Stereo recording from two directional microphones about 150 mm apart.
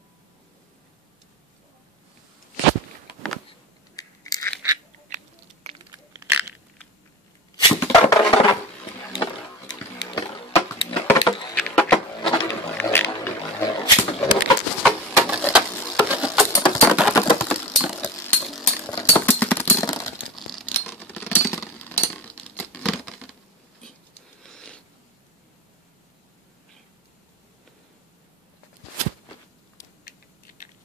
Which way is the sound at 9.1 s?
30° left (ahead or behind).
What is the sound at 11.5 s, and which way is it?
Patter, 10° left (ahead or behind).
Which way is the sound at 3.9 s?
25° left (ahead or behind).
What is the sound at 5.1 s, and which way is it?
Biting, 45° right (ahead or behind).